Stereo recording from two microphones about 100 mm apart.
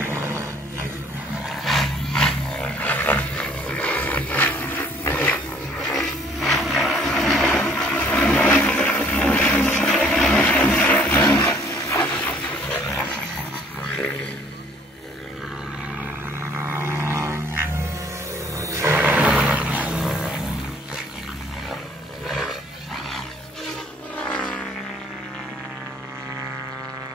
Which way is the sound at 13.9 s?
15° left (ahead or behind).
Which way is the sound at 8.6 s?
15° left (ahead or behind).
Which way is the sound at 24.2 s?
15° left (ahead or behind).